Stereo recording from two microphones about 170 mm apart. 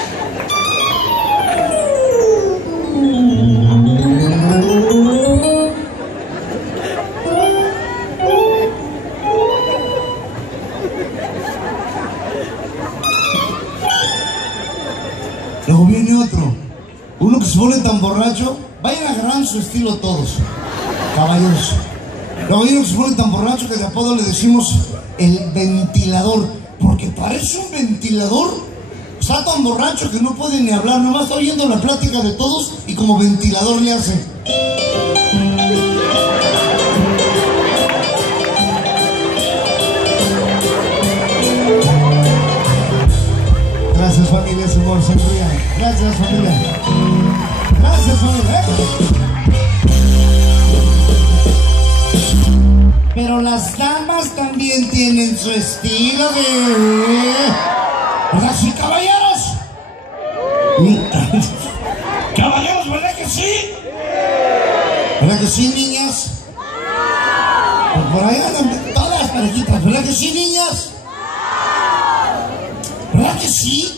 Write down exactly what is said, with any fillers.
Luego viene otro, uno que se pone tan borracho, vayan agarrando su estilo todos, caballeros. Luego viene uno que se pone tan borracho que de apodo le decimos el ventilador, porque parece un ventilador. Está tan borracho que no puede ni hablar, nomás está oyendo la plática de todos y como ventilador le hace. Gracias, familia, su amor, sonría. Gracias, familia. Gracias, familia. Pero las damas también tienen su estilo de... ¿Verdad sí, caballeros? Caballeros, ¿verdad que sí? ¿Verdad que sí, niñas? Pues por ahí andan todas las parejitas, ¿verdad que sí, niñas? ¿Verdad que sí?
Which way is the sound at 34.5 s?
40° left (ahead or behind).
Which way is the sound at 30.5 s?
40° left (ahead or behind).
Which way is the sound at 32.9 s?
45° left (ahead or behind).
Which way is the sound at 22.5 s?
40° left (ahead or behind).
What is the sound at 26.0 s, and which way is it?
A man's voice, 45° left (ahead or behind).